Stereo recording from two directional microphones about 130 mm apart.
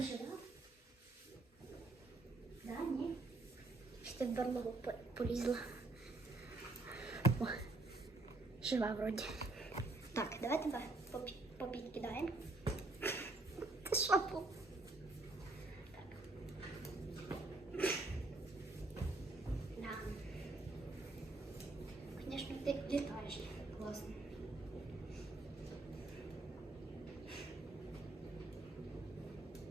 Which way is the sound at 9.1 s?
Centre (ahead or behind).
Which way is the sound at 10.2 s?
20° left (ahead or behind).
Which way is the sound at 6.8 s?
5° right (ahead or behind).